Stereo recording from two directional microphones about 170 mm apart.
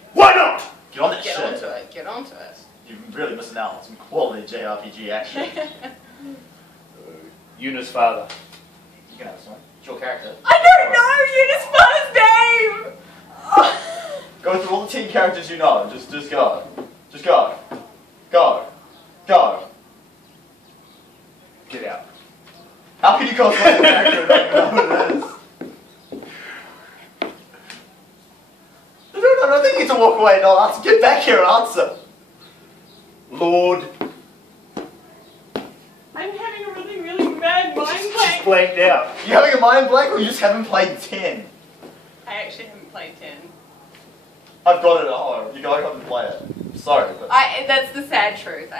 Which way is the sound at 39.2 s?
5° right (ahead or behind).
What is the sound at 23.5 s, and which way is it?
Speech, 10° left (ahead or behind).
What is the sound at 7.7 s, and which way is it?
Speech, 5° left (ahead or behind).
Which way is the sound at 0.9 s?
5° right (ahead or behind).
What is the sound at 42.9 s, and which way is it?
A woman's voice, centre (ahead or behind).